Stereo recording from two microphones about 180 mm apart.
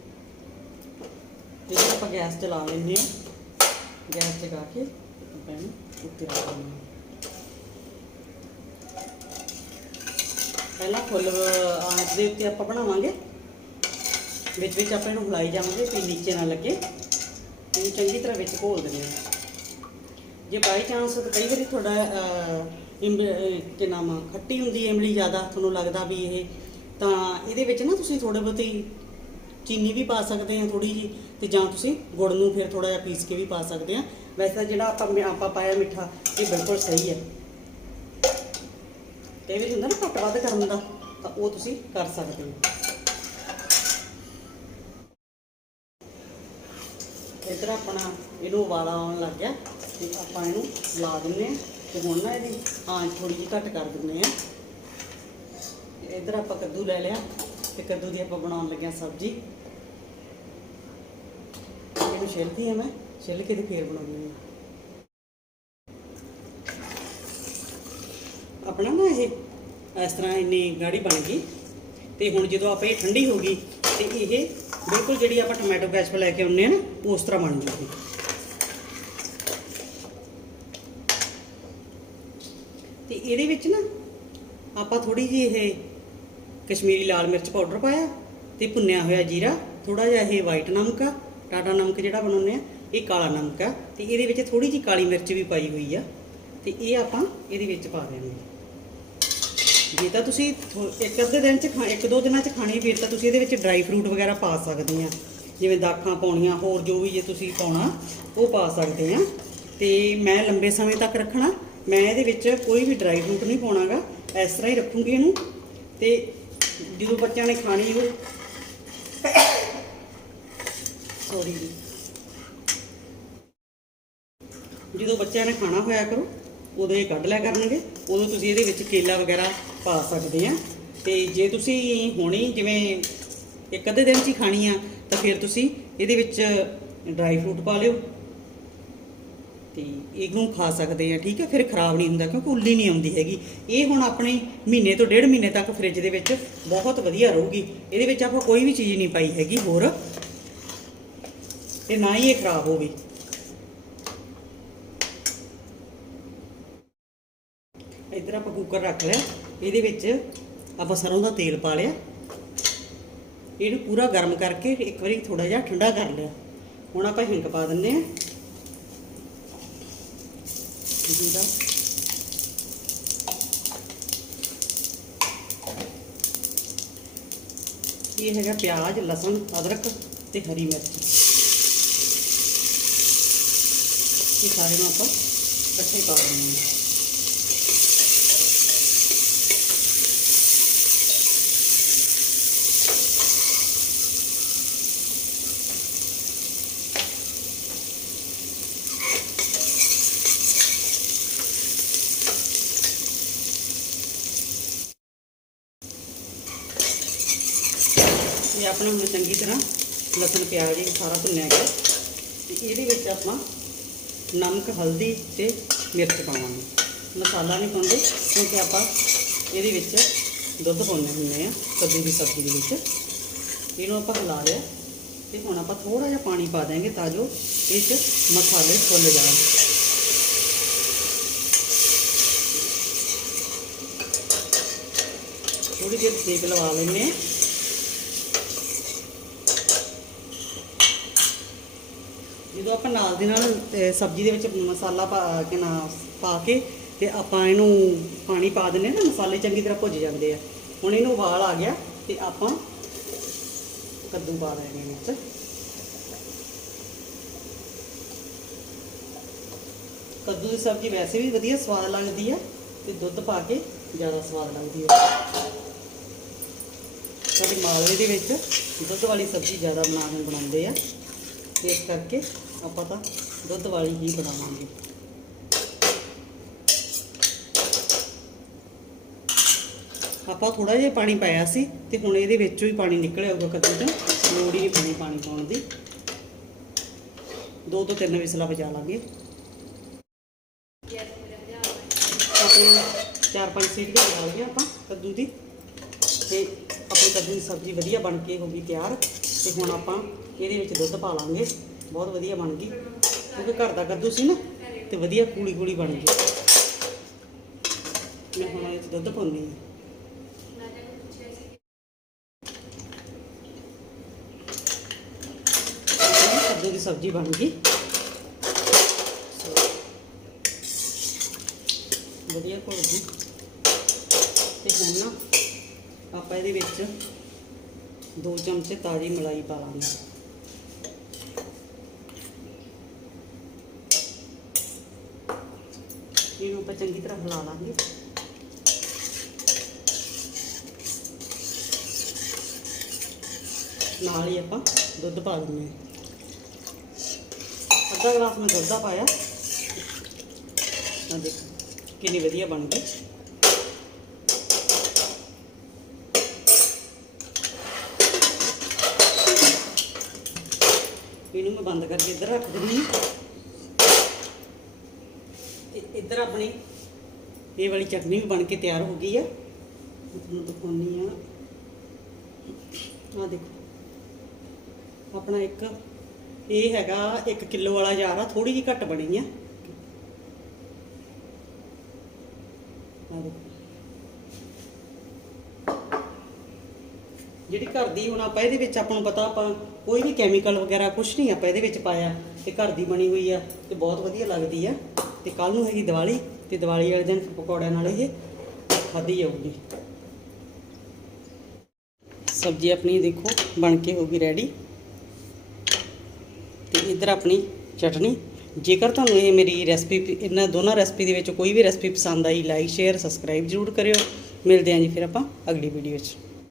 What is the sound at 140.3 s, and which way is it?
Speech, 50° right (ahead or behind).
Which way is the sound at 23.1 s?
30° right (ahead or behind).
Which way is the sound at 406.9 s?
5° left (ahead or behind).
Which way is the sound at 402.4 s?
10° left (ahead or behind).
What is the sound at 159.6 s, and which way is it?
Speech, 45° right (ahead or behind).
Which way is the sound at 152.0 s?
45° right (ahead or behind).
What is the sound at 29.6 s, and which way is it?
Speech, 25° right (ahead or behind).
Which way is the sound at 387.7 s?
40° right (ahead or behind).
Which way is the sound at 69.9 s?
50° right (ahead or behind).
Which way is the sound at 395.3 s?
40° right (ahead or behind).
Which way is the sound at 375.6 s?
45° right (ahead or behind).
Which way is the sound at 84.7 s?
45° right (ahead or behind).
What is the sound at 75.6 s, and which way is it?
A woman's voice, 50° right (ahead or behind).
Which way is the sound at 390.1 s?
30° right (ahead or behind).